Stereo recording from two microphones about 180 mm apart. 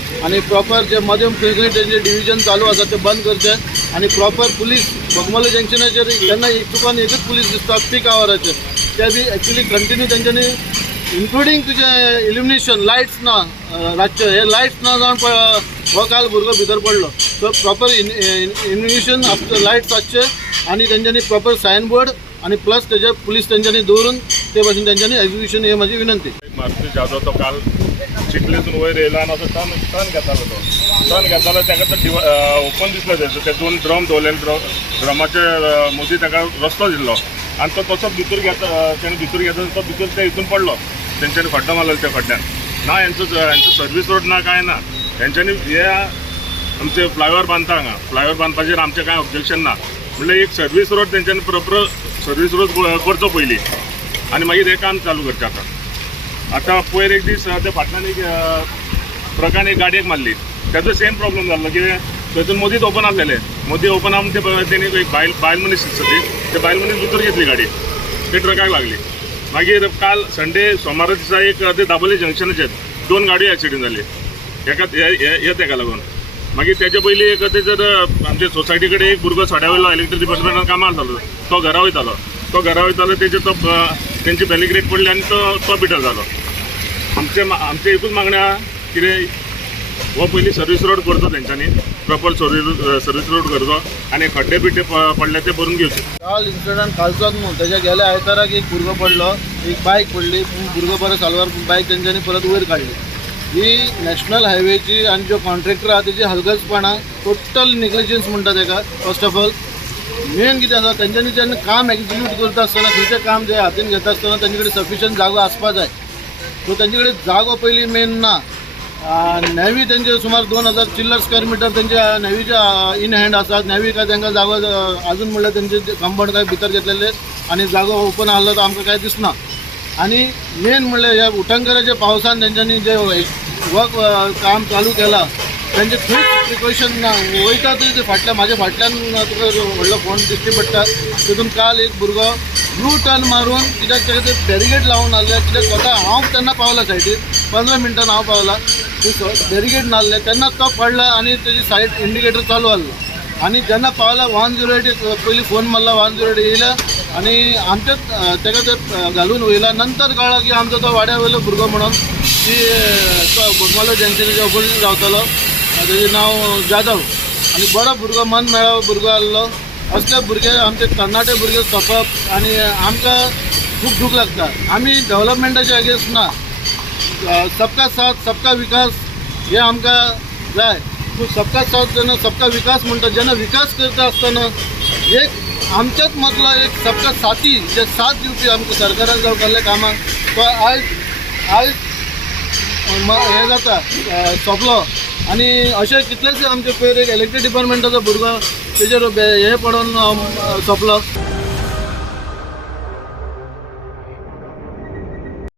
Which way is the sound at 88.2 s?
5° left (ahead or behind).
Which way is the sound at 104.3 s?
5° left (ahead or behind).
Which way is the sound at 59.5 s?
Centre (ahead or behind).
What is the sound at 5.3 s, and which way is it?
Speech, 5° left (ahead or behind).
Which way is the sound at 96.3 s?
10° left (ahead or behind).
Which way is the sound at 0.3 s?
5° left (ahead or behind).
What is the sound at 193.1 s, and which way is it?
Speech, 10° left (ahead or behind).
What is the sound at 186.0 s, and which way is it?
Speech, 35° left (ahead or behind).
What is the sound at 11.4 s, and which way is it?
Speech, 10° left (ahead or behind).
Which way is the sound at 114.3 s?
10° left (ahead or behind).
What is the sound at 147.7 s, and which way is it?
Speech, 5° left (ahead or behind).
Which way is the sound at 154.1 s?
10° left (ahead or behind).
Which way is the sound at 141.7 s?
5° left (ahead or behind).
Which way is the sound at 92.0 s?
Centre (ahead or behind).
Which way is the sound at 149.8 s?
5° left (ahead or behind).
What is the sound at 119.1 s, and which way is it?
Speech, 10° left (ahead or behind).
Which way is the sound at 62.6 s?
5° left (ahead or behind).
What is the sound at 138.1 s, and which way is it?
Speech, 5° left (ahead or behind).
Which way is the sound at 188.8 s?
10° left (ahead or behind).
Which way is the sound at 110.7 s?
10° left (ahead or behind).